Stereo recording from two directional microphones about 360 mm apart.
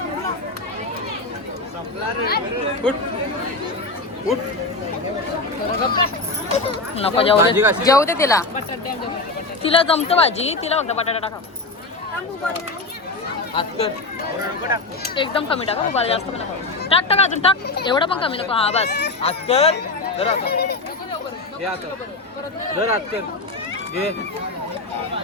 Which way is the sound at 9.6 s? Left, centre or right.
Centre.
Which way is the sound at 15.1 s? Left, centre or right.
Centre.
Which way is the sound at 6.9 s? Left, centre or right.
Centre.